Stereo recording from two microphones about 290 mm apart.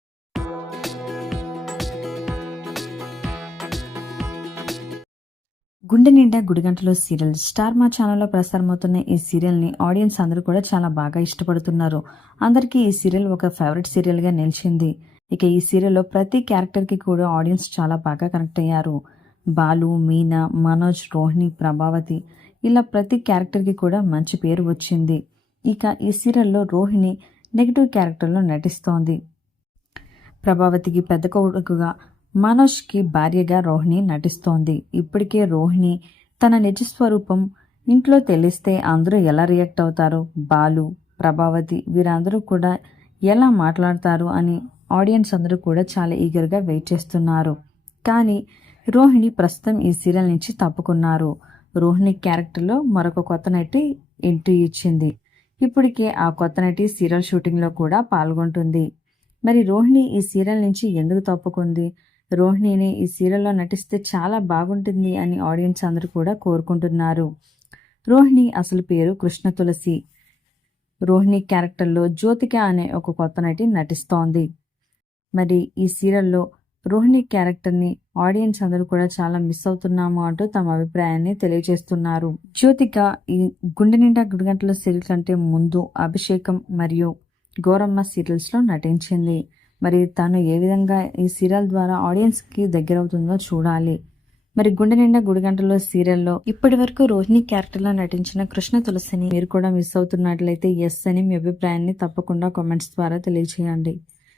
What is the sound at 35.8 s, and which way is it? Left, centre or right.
Speech, centre.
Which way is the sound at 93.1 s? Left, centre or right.
Centre.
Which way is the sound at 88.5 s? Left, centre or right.
Centre.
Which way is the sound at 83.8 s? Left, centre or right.
Centre.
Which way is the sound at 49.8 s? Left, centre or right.
Centre.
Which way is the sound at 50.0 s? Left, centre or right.
Centre.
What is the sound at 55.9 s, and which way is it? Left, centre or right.
Speech, centre.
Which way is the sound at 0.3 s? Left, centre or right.
Centre.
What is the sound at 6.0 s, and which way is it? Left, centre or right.
A woman's voice, centre.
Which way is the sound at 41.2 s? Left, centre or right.
Centre.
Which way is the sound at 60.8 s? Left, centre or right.
Left.